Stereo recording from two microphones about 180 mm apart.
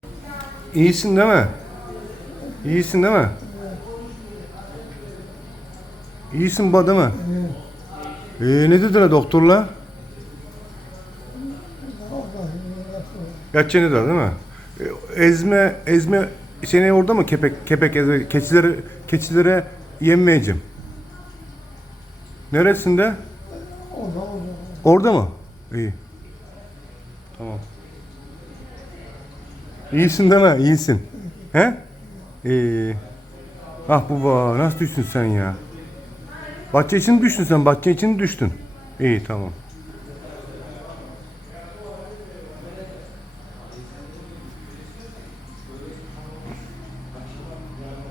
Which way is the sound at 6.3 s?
10° left (ahead or behind).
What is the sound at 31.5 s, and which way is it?
Speech, 5° left (ahead or behind).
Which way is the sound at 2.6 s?
10° left (ahead or behind).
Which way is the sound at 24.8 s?
15° left (ahead or behind).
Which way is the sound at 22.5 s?
10° left (ahead or behind).